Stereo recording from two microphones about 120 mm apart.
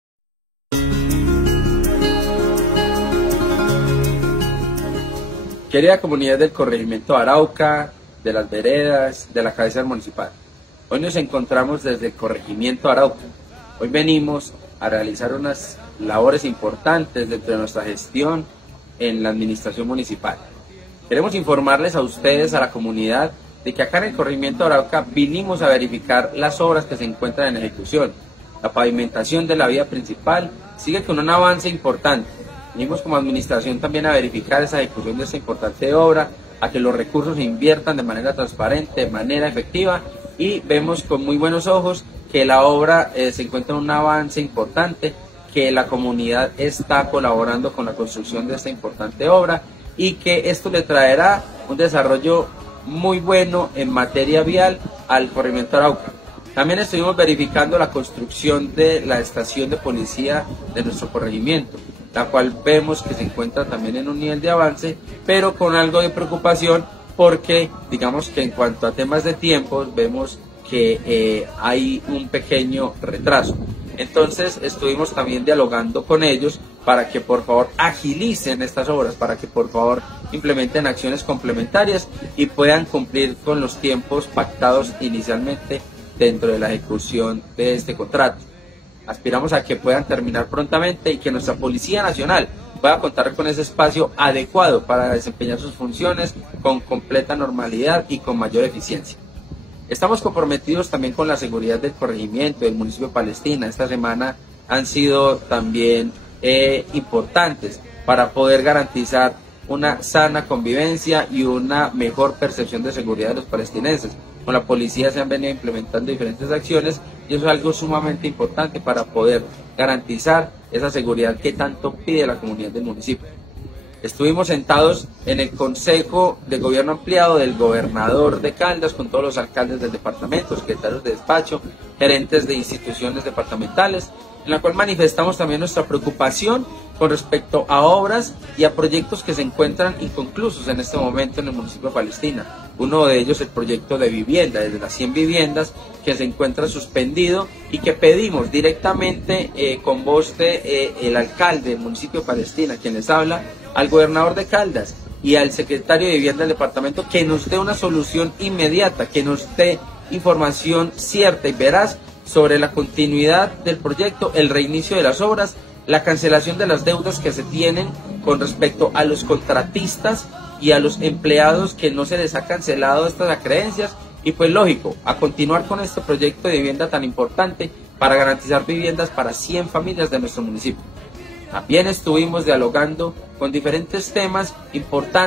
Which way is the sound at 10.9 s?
10° right (ahead or behind).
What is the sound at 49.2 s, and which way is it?
Speech, 10° right (ahead or behind).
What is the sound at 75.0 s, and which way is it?
A man's voice, centre (ahead or behind).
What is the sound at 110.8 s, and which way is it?
Speech, 15° right (ahead or behind).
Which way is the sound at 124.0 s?
10° right (ahead or behind).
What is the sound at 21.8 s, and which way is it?
Speech, 15° right (ahead or behind).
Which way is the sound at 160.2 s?
15° right (ahead or behind).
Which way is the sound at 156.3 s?
Centre (ahead or behind).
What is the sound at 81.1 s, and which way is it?
A man's voice, centre (ahead or behind).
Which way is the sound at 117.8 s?
Centre (ahead or behind).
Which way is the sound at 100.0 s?
5° right (ahead or behind).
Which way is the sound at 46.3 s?
10° right (ahead or behind).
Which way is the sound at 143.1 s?
15° right (ahead or behind).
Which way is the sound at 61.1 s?
5° right (ahead or behind).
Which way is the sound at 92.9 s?
10° right (ahead or behind).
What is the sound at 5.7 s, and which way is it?
Speech, 10° right (ahead or behind).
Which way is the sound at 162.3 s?
10° right (ahead or behind).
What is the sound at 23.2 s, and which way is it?
Speech, 10° right (ahead or behind).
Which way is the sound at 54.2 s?
5° right (ahead or behind).